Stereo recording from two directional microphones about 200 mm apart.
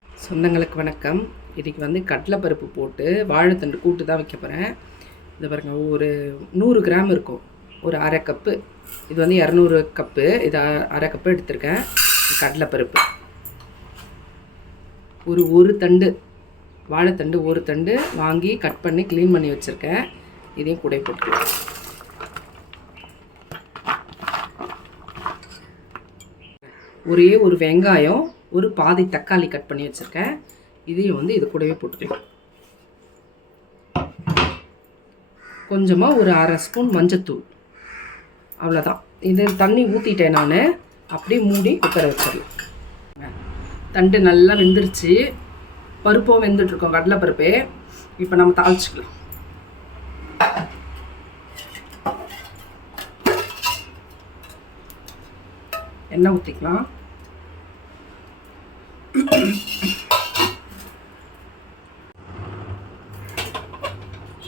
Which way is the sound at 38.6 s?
55° left (ahead or behind).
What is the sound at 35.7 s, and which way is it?
Speech, 50° left (ahead or behind).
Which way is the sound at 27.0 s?
55° left (ahead or behind).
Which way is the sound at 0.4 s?
50° left (ahead or behind).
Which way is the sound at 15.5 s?
50° left (ahead or behind).